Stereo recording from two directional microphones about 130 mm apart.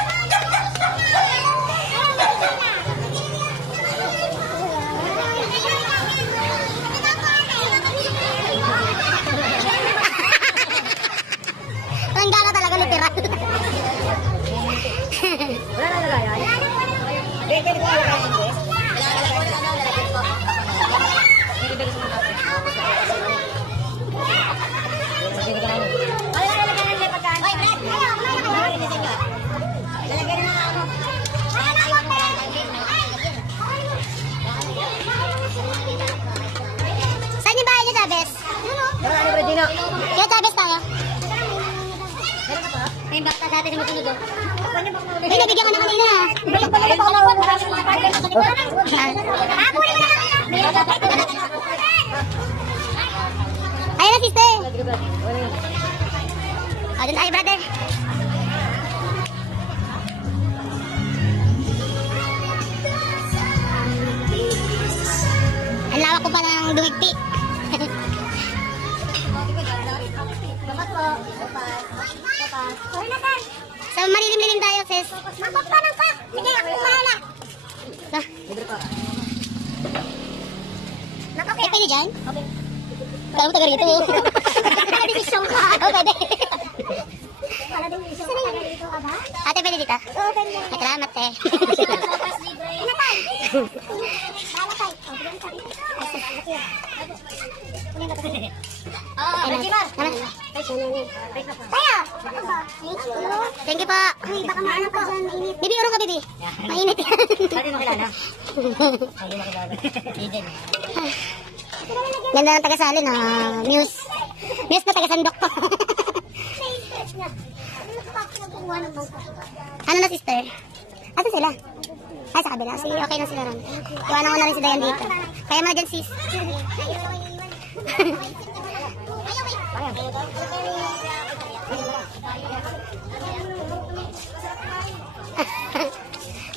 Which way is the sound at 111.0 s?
Centre (ahead or behind).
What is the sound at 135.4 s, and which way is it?
Music, centre (ahead or behind).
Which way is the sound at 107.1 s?
30° left (ahead or behind).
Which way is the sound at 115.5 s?
25° left (ahead or behind).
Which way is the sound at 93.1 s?
5° left (ahead or behind).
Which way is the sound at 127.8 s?
Centre (ahead or behind).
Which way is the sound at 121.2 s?
20° left (ahead or behind).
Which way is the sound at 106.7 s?
10° left (ahead or behind).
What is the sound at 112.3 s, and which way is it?
Speech, 15° left (ahead or behind).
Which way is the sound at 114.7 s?
15° left (ahead or behind).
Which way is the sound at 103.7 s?
5° left (ahead or behind).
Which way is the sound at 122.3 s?
20° left (ahead or behind).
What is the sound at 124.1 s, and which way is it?
A woman's voice, 20° left (ahead or behind).